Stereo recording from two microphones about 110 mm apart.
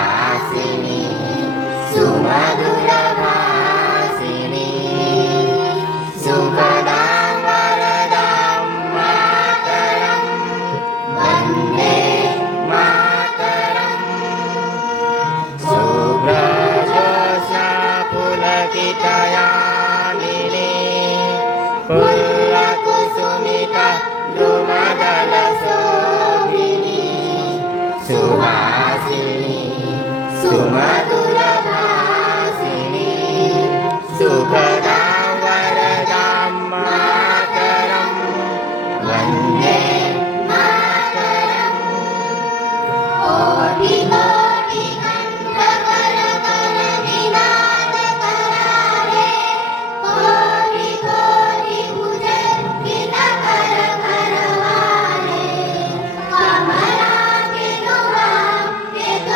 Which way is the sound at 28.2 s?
30° right (ahead or behind).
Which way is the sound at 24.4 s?
20° right (ahead or behind).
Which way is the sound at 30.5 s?
30° right (ahead or behind).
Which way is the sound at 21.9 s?
20° right (ahead or behind).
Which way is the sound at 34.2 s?
20° right (ahead or behind).